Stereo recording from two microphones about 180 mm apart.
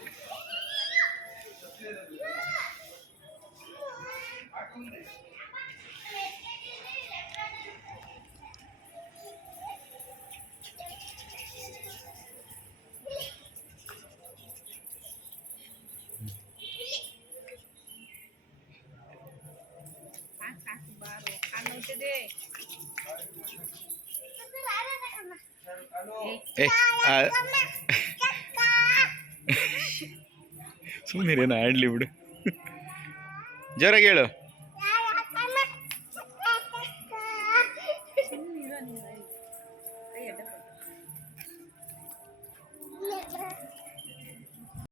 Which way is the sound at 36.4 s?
Centre (ahead or behind).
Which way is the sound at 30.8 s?
5° left (ahead or behind).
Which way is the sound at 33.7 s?
5° left (ahead or behind).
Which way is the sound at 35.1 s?
5° left (ahead or behind).